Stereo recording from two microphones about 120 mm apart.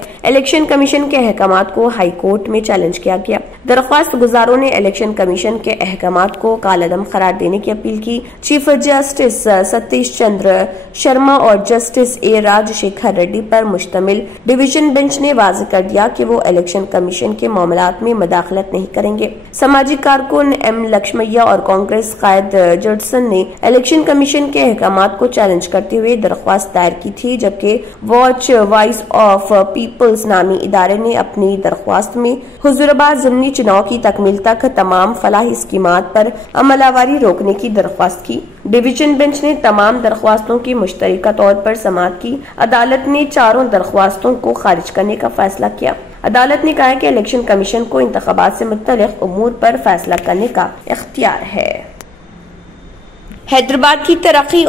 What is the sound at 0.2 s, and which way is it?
A woman's voice, 15° left (ahead or behind).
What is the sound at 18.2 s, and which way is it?
A woman's voice, 20° left (ahead or behind).